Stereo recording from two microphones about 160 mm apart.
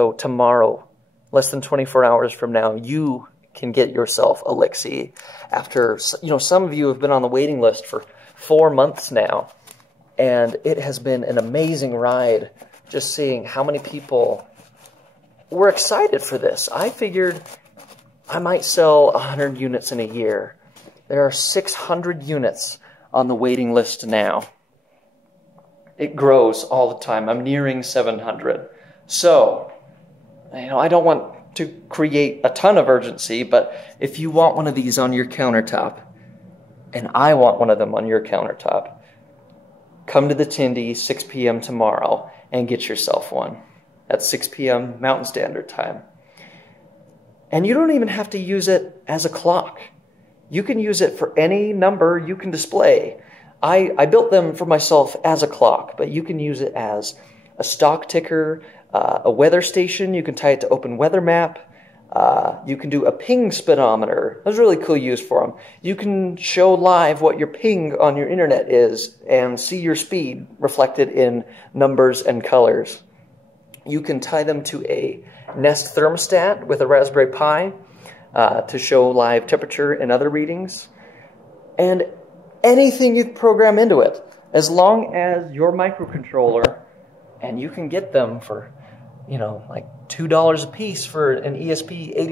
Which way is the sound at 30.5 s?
5° right (ahead or behind).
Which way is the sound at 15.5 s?
15° left (ahead or behind).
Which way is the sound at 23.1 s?
20° left (ahead or behind).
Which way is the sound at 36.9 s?
15° left (ahead or behind).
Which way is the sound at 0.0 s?
10° left (ahead or behind).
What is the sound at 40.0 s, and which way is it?
Speech, 10° left (ahead or behind).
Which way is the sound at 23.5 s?
5° left (ahead or behind).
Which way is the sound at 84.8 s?
5° left (ahead or behind).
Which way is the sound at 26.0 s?
Centre (ahead or behind).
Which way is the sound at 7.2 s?
15° left (ahead or behind).